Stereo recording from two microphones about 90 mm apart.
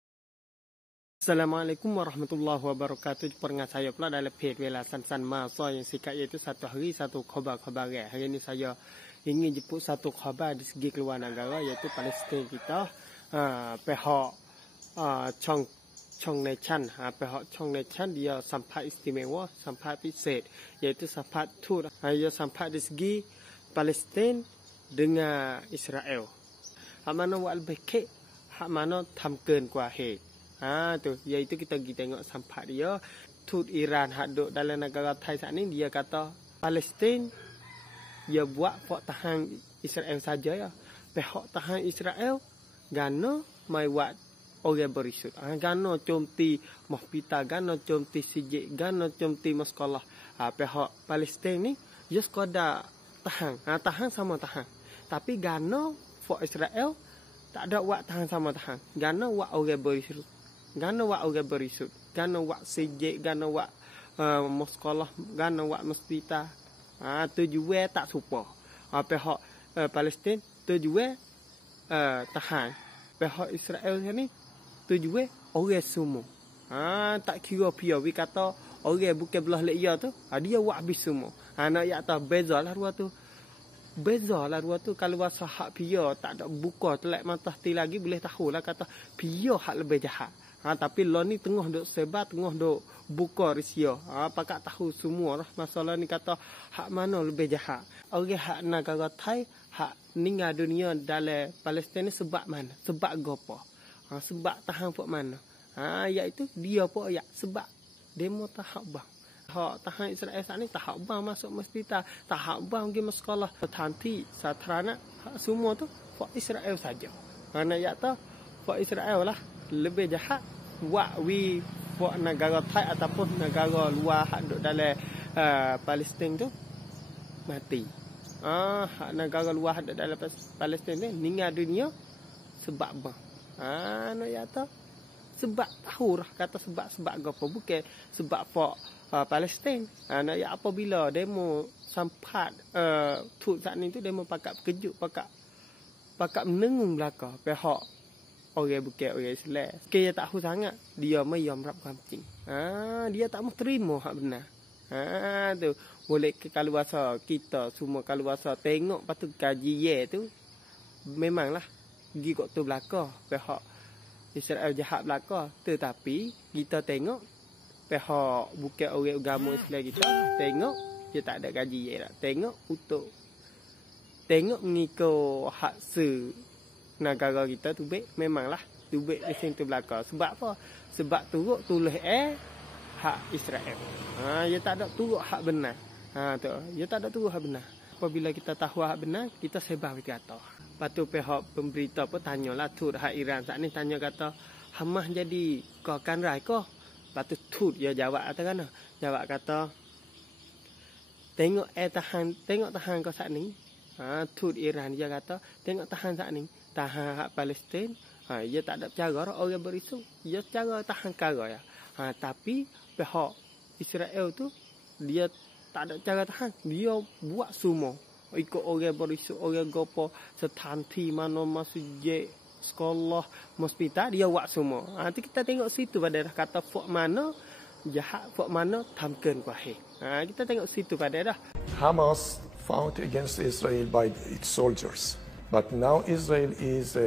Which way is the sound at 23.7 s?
Centre (ahead or behind).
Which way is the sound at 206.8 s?
Centre (ahead or behind).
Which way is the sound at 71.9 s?
5° right (ahead or behind).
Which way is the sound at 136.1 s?
15° right (ahead or behind).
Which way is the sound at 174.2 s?
15° right (ahead or behind).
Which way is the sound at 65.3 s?
Centre (ahead or behind).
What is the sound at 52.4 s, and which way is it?
Speech, 5° right (ahead or behind).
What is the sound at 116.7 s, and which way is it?
Speech, 20° right (ahead or behind).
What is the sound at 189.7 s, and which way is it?
Speech, 15° right (ahead or behind).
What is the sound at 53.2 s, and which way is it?
Speech, 15° right (ahead or behind).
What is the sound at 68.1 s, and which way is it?
Speech, 15° left (ahead or behind).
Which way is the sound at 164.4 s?
15° right (ahead or behind).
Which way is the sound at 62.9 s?
15° right (ahead or behind).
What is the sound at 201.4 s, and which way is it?
Speech, 10° right (ahead or behind).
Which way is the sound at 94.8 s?
15° right (ahead or behind).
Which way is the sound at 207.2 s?
15° right (ahead or behind).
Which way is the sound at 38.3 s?
15° right (ahead or behind).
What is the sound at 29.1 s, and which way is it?
Speech, 15° right (ahead or behind).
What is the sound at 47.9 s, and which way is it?
Speech, 15° right (ahead or behind).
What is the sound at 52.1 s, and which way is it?
Speech, 15° right (ahead or behind).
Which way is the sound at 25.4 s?
Centre (ahead or behind).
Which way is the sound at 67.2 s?
15° right (ahead or behind).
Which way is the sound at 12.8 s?
10° right (ahead or behind).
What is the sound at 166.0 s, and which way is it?
Speech, 20° right (ahead or behind).